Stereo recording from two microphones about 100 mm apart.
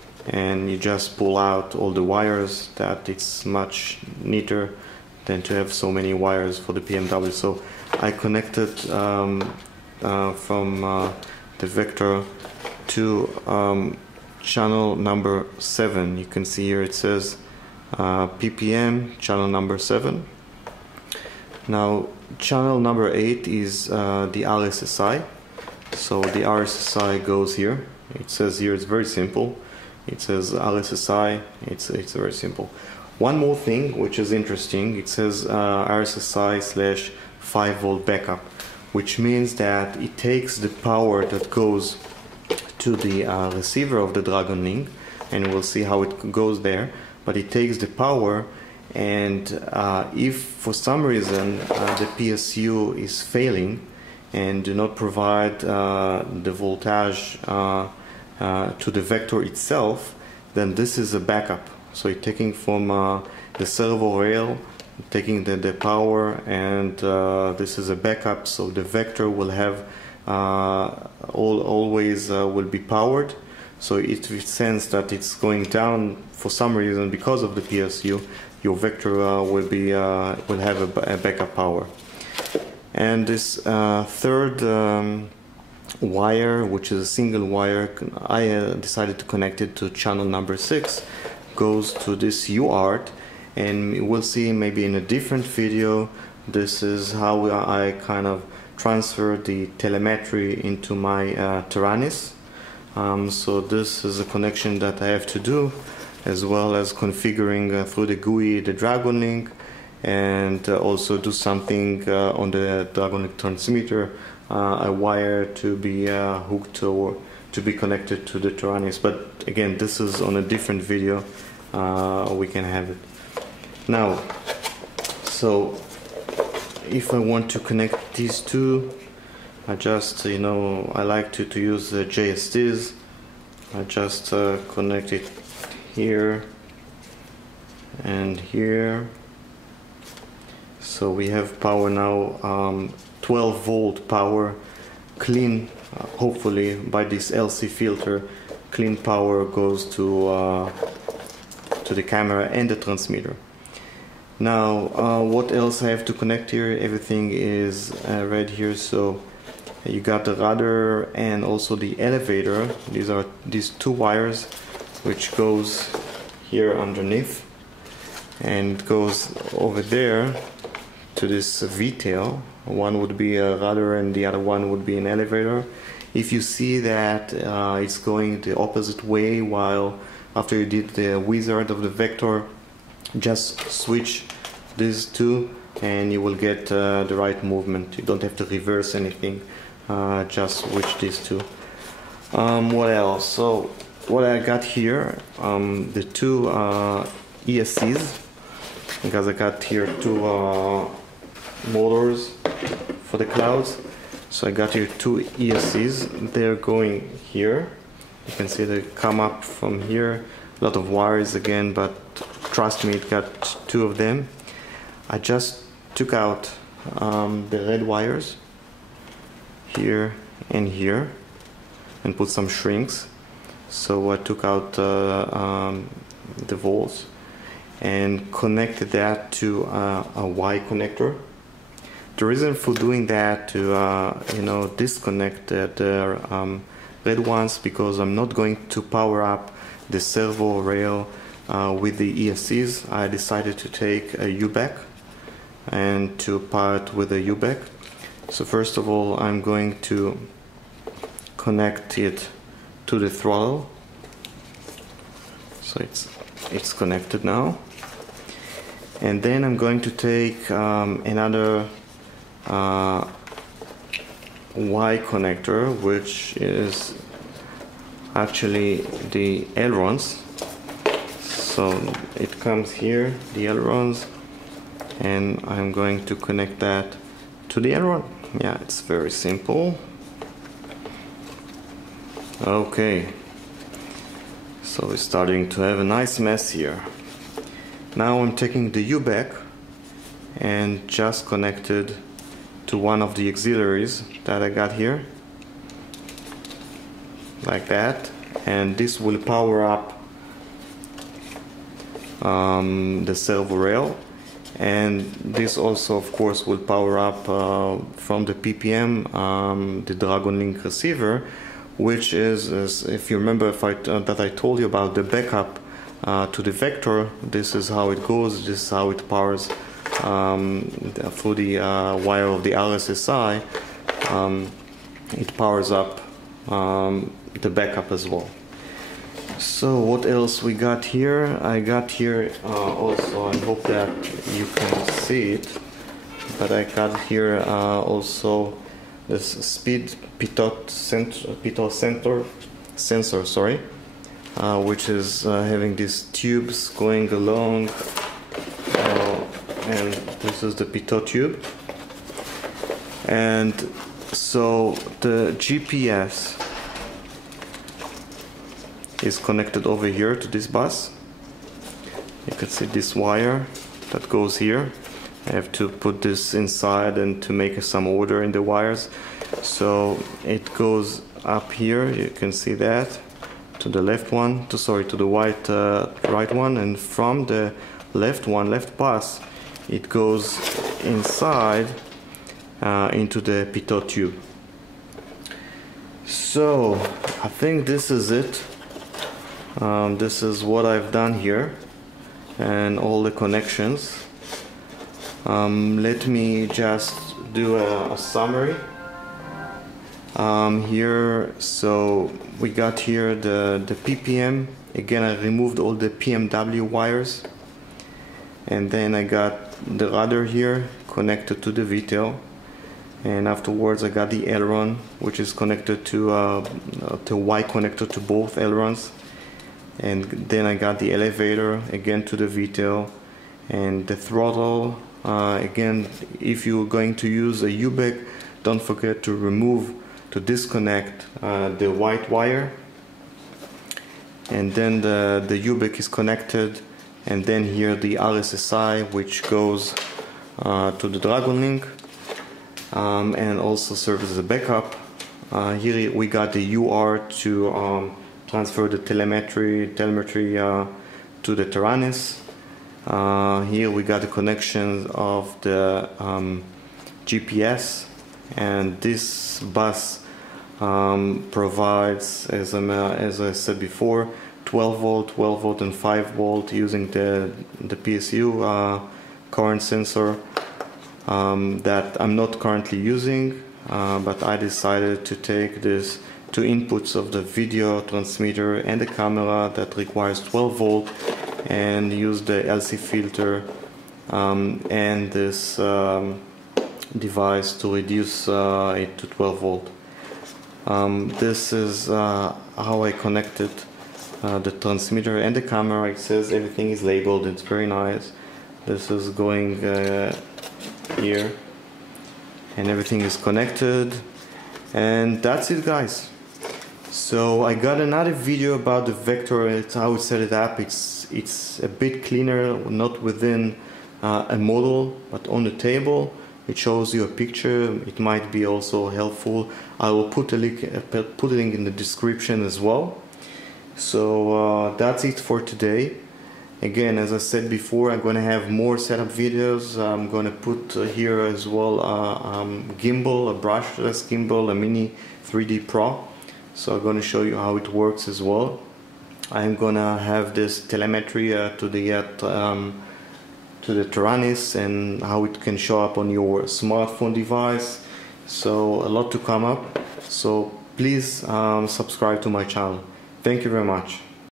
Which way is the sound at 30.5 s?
40° right (ahead or behind).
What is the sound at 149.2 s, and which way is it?
Speech, 45° right (ahead or behind).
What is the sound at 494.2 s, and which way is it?
Speech, 35° right (ahead or behind).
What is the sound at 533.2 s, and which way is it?
Speech, 40° right (ahead or behind).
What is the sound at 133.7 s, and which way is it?
Speech, 40° right (ahead or behind).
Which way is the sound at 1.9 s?
40° right (ahead or behind).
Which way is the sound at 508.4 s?
45° right (ahead or behind).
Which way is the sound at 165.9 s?
Centre (ahead or behind).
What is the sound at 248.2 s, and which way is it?
Speech, 25° right (ahead or behind).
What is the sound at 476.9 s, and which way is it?
Speech, 30° right (ahead or behind).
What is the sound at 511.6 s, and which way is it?
Speech, 45° right (ahead or behind).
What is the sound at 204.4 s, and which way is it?
Speech, 25° right (ahead or behind).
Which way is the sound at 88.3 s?
30° right (ahead or behind).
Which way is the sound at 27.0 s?
50° right (ahead or behind).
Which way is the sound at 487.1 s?
40° right (ahead or behind).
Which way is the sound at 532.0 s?
45° right (ahead or behind).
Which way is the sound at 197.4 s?
25° right (ahead or behind).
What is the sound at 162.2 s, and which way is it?
Speech, 45° right (ahead or behind).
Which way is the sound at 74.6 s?
45° right (ahead or behind).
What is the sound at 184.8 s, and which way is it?
Speech, 45° right (ahead or behind).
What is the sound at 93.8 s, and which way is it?
Speech, 30° right (ahead or behind).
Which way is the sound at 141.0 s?
35° right (ahead or behind).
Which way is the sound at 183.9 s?
45° right (ahead or behind).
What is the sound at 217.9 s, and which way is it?
Mantra, 30° right (ahead or behind).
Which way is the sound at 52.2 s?
50° right (ahead or behind).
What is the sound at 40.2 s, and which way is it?
Speech, 30° right (ahead or behind).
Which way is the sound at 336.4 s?
40° right (ahead or behind).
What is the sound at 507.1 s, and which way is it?
Speech, 25° right (ahead or behind).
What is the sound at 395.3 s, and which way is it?
Speech, 30° right (ahead or behind).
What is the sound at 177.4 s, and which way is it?
Speech, 40° right (ahead or behind).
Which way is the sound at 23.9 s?
35° right (ahead or behind).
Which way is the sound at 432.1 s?
40° right (ahead or behind).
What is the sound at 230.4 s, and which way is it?
Speech, 30° right (ahead or behind).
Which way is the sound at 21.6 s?
30° right (ahead or behind).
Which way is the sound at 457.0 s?
25° right (ahead or behind).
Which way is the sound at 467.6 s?
25° right (ahead or behind).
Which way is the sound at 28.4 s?
45° right (ahead or behind).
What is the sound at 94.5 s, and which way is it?
Speech, 40° right (ahead or behind).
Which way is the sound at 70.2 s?
40° right (ahead or behind).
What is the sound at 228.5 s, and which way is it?
Mantra, 30° right (ahead or behind).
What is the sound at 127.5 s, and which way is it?
Speech, 25° right (ahead or behind).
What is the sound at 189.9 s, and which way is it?
Speech, 40° right (ahead or behind).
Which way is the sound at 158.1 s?
45° right (ahead or behind).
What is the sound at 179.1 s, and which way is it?
Speech, 50° right (ahead or behind).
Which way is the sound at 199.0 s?
25° right (ahead or behind).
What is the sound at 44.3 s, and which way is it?
Speech, 35° right (ahead or behind).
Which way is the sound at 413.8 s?
30° right (ahead or behind).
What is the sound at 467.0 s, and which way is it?
Speech, 40° right (ahead or behind).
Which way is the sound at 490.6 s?
40° right (ahead or behind).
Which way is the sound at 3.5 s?
40° right (ahead or behind).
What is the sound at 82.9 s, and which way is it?
Speech, 30° right (ahead or behind).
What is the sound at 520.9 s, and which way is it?
Speech, 40° right (ahead or behind).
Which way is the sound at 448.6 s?
35° right (ahead or behind).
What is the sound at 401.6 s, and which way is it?
Speech, 25° right (ahead or behind).